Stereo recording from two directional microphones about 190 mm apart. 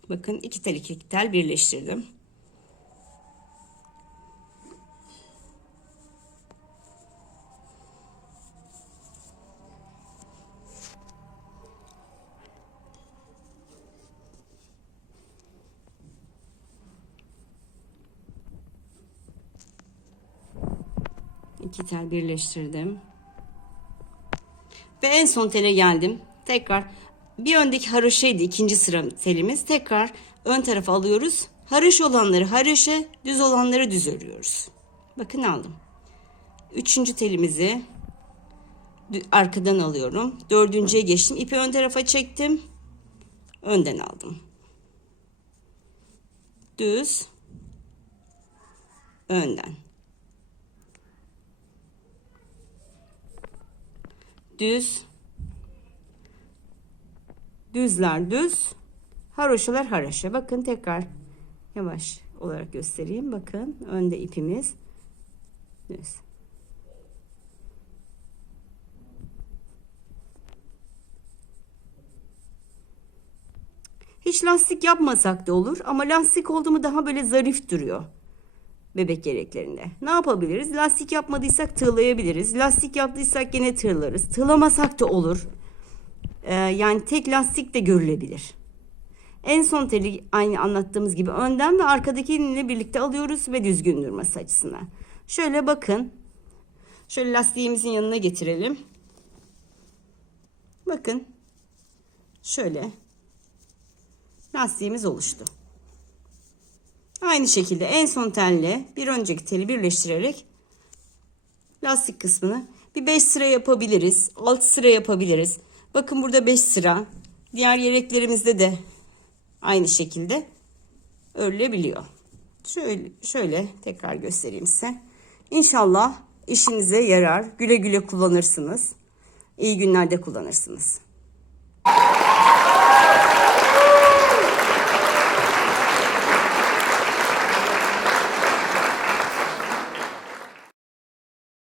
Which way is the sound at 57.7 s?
25° left (ahead or behind).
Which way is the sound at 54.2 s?
25° left (ahead or behind).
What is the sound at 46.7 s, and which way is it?
A woman's voice, 30° left (ahead or behind).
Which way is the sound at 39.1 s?
30° left (ahead or behind).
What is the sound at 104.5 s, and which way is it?
Speech, 20° left (ahead or behind).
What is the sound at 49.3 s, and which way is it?
Speech, 30° left (ahead or behind).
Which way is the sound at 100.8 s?
15° left (ahead or behind).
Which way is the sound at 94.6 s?
15° left (ahead or behind).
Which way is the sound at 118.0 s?
25° left (ahead or behind).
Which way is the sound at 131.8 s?
Centre (ahead or behind).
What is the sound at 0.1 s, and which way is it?
Speech, 30° left (ahead or behind).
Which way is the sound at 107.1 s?
20° left (ahead or behind).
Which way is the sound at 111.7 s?
20° left (ahead or behind).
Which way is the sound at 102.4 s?
20° left (ahead or behind).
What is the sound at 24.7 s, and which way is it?
A woman's voice, 30° left (ahead or behind).